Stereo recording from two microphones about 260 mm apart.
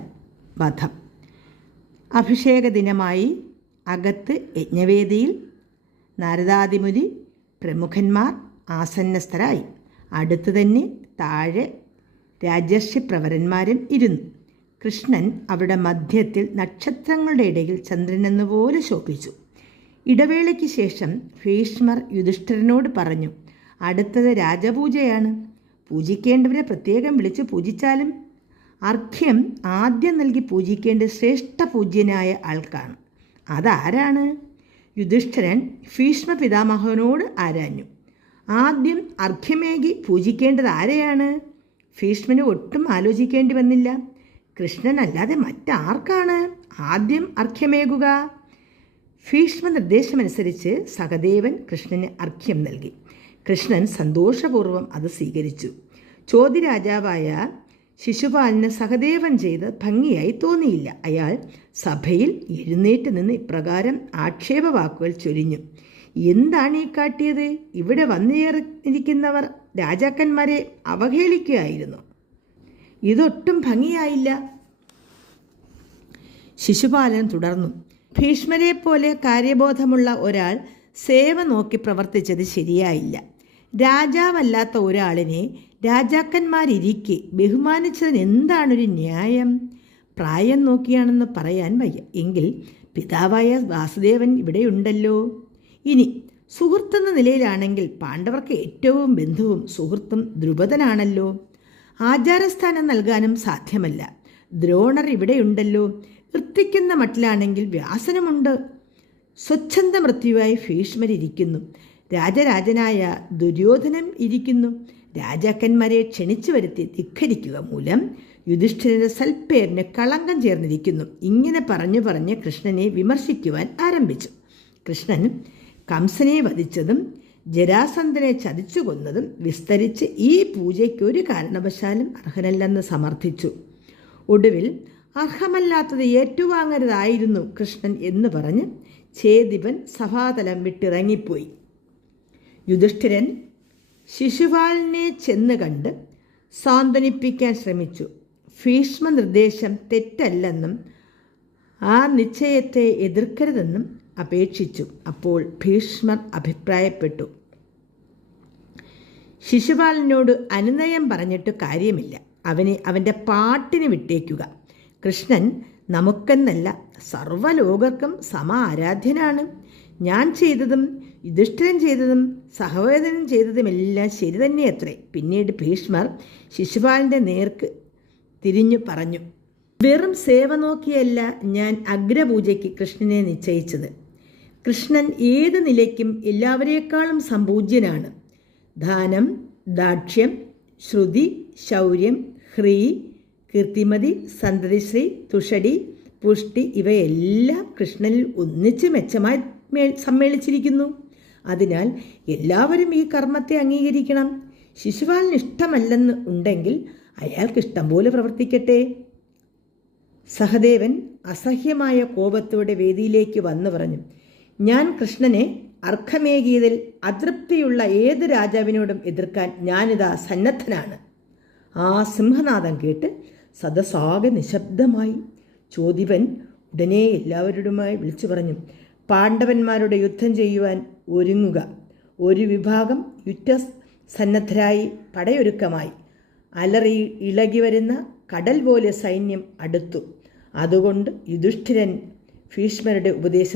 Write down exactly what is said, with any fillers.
വധം. അഭിഷേക ദിനമായി അകത്ത് യജ്ഞവേദിയിൽ നാരദാദിമുനി പ്രമുഖന്മാർ ആസന്നസ്ഥരായി. അടുത്തു തന്നെ താഴെ രാജർഷി പ്രവരന്മാരും ഇരുന്നു. കൃഷ്ണൻ അവിടെ മധ്യത്തിൽ നക്ഷത്രങ്ങളുടെ ഇടയിൽ ചന്ദ്രനെന്നുപോലെ ശോഭിച്ചു. ഇടവേളയ്ക്ക് ശേഷം ഭീഷ്മർ യുധിഷ്ഠിരനോട് പറഞ്ഞു, അടുത്തത് രാജപൂജയാണ്. പൂജിക്കേണ്ടവരെ പ്രത്യേകം വിളിച്ച് പൂജിച്ചാലും അർഘ്യം ആദ്യം നൽകി പൂജിക്കേണ്ട ശ്രേഷ്ഠ പൂജ്യനായ ആൾക്കാണ്. അതാരാണ്? യുധിഷ്ഠിരൻ ഭീഷ്മ പിതാമഹനോട് ആരാഞ്ഞു. ആദ്യം അർഘ്യമേകി പൂജിക്കേണ്ടത് ആരെയാണ്? ഭീഷ്മന് ഒട്ടും ആലോചിക്കേണ്ടി വന്നില്ല. കൃഷ്ണനല്ലാതെ മറ്റാർക്കാണ് ആദ്യം അർഘ്യമേകുക? ഭീഷ്മ നിർദ്ദേശമനുസരിച്ച് സഹദേവൻ കൃഷ്ണന് അർഘ്യം നൽകി. കൃഷ്ണൻ സന്തോഷപൂർവ്വം അത് സ്വീകരിച്ചു. ചോദ്യരാജാവായ ശിശുപാലന് സഹദേവൻ ചെയ്ത് ഭംഗിയായി തോന്നിയില്ല. അയാൾ സഭയിൽ എഴുന്നേറ്റ് നിന്ന് ഇപ്രകാരം ആക്ഷേപവാക്കുകൾ ചൊരിഞ്ഞു. എന്താണ് ഈ കാട്ടിയത്? ഇവിടെ വന്നിരിക്കുന്നവർ രാജാക്കന്മാരെ അവഹേളിക്കുകയായിരുന്നു. ഇതൊട്ടും ഭംഗിയായില്ല. ശിശുപാലൻ തുടർന്നു. ഭീഷ്മരെ പോലെ കാര്യബോധമുള്ള ഒരാൾ സേവ നോക്കി പ്രവർത്തിച്ചത് ശരിയായില്ല. രാജാവല്ലാത്ത ഒരാളിനെ രാജാക്കന്മാരിരിക്കെ ബഹുമാനിച്ചതിന് എന്താണൊരു ന്യായം? പ്രായം നോക്കിയാണെന്ന് പറയാൻ വയ്യ. എങ്കിൽ പിതാവായ വാസുദേവൻ ഇവിടെയുണ്ടല്ലോ. ഇനി സുഹൃത്തെന്ന നിലയിലാണെങ്കിൽ പാണ്ഡവർക്ക് ഏറ്റവും ബന്ധുവും സുഹൃത്തും ദ്രുപദനാണല്ലോ. ആചാരസ്ഥാനം നൽകാനും സാധ്യമല്ല. ദ്രോണർ ഇവിടെയുണ്ടല്ലോ. വൃത്തിക്കുന്ന മട്ടിലാണെങ്കിൽ വ്യാസനുമുണ്ട്. സ്വച്ഛന്ത മൃത്യുവായി ഭീഷ്മരിയ്ക്കുന്നു. രാജരാജനായ ദുര്യോധനൻ ഇരിക്കുന്നു. രാജാക്കന്മാരെ ക്ഷണിച്ചു വരുത്തി ധിക്കരിക്കുക മൂലം യുധിഷ്ഠിരന്റെ സൽപ്പേരിന് കളങ്കം ചേർന്നിരിക്കുന്നു. ഇങ്ങനെ പറഞ്ഞു പറഞ്ഞ് കൃഷ്ണനെ വിമർശിക്കുവാൻ ആരംഭിച്ചു. കൃഷ്ണൻ കംസനെ വധിച്ചതും ജരാസന്ധനെ ചതിച്ചു കൊന്നതും വിസ്തരിച്ച് ഈ പൂജയ്ക്ക് ഒരു കാരണവശാലും അർഹനല്ലെന്ന് സമർത്ഥിച്ചു. ഒടുവിൽ അർഹമല്ലാത്തത് ഏറ്റുവാങ്ങരുതായിരുന്നു കൃഷ്ണൻ എന്ന് പറഞ്ഞ് ഛേദിവൻ സഭാതലം വിട്ടിറങ്ങിപ്പോയി. യുധിഷ്ഠിരൻ ശിശുപാലനെ ചെന്ന് കണ്ട് സാന്ത്വനിപ്പിക്കാൻ ശ്രമിച്ചു. ഭീഷ്മ നിർദ്ദേശം തെറ്റല്ലെന്നും ആ നിശ്ചയത്തെ എതിർക്കരുതെന്നും അപേക്ഷിച്ചു. അപ്പോൾ ഭീഷ്മർ അഭിപ്രായപ്പെട്ടു, ശിശുപാലനോട് അനുനയം പറഞ്ഞിട്ട് കാര്യമില്ല. അവനെ അവൻ്റെ പാട്ടിന് വിട്ടേക്കുക. കൃഷ്ണൻ നമുക്കെന്നല്ല സർവ്വലോകർക്കും സമ ആരാധ്യനാണ്. ഞാൻ ചെയ്തതും യുധിഷ്ഠിരൻ ചെയ്തതും സഹോദരൻ ചെയ്തതുമെല്ലാം ശരി തന്നെയത്രേ. പിന്നീട് ഭീഷ്മർ ശിശുപാലൻ്റെ നേർക്ക് തിരിഞ്ഞു പറഞ്ഞു, വെറും സേവ നോക്കിയല്ല ഞാൻ അഗ്രപൂജയ്ക്ക് കൃഷ്ണനെ നിശ്ചയിച്ചത്. കൃഷ്ണൻ ഏത് നിലയ്ക്കും എല്ലാവരേക്കാളും സംപൂജ്യനാണ്. ദാനം, ദാക്ഷ്യം, ശ്രുതി, ശൗര്യം, ഹ്രീ, കീർത്തിമതി, സന്തതിശ്രീ, തുഷടി, പുഷ്ടി ഇവയെല്ലാം കൃഷ്ണനിൽ ഒന്നിച്ച് മെച്ചമായി സമ്മേളിച്ചിരിക്കുന്നു. അതിനാൽ എല്ലാവരും ഈ കർമ്മത്തെ അംഗീകരിക്കണം. ശിശുപാലന് ഇഷ്ടമല്ലെന്ന് ഉണ്ടെങ്കിൽ അയാൾക്ക് ഇഷ്ടം പോലെ പ്രവർത്തിക്കട്ടെ. സഹദേവൻ അസഹ്യമായ കോപത്തോടെ വേദിയിലേക്ക് വന്നു പറഞ്ഞു, ഞാൻ കൃഷ്ണനെ അർഘമേകിയതിൽ അതൃപ്തിയുള്ള ഏത് രാജാവിനോടും എതിർക്കാൻ ഞാനിതാ സന്നദ്ധനാണ്. ആ സിംഹനാദം കേട്ട് സദസ്സാകെ നിശബ്ദമായി. ചോദിവൻ ഉടനെ എല്ലാവരോടുമായി വിളിച്ചു പറഞ്ഞു, പാണ്ഡവന്മാരുടെ യുദ്ധം ചെയ്യുവാൻ ഒരുങ്ങുക. ഒരു വിഭാഗം യുദ്ധ സന്നദ്ധരായി പടയൊരുക്കമായി. അലറി ഇളകി വരുന്ന കടൽ പോലെ സൈന്യം അടുത്തു. അതുകൊണ്ട് യുധിഷ്ഠിരൻ ഭീഷ്മരുടെ ഉപദേശം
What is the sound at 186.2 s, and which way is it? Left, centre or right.
Speech, left.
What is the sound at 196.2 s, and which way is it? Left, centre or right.
Speech, left.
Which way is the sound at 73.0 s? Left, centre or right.
Right.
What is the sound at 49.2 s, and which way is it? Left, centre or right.
A woman's voice, right.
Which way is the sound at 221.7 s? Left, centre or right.
Left.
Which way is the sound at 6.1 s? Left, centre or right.
Right.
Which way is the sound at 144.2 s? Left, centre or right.
Left.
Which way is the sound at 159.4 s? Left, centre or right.
Left.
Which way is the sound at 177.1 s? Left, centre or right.
Left.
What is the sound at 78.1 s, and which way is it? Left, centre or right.
A woman's voice, left.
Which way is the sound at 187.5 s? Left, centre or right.
Left.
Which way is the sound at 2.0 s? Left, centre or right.
Right.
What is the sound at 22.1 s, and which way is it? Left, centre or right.
A woman's voice, right.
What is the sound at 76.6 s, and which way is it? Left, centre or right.
Speech, right.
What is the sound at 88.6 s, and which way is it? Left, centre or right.
A woman's voice, left.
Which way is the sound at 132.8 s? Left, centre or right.
Left.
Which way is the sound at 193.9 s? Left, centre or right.
Left.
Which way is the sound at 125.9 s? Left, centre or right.
Left.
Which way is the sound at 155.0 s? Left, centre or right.
Left.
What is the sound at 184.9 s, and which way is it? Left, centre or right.
Speech, left.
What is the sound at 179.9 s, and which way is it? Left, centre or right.
Speech, left.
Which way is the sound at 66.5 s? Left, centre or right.
Right.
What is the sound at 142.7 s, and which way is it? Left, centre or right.
A woman's voice, left.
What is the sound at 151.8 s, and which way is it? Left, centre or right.
A woman's voice, left.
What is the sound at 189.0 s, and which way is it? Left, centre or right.
Speech, left.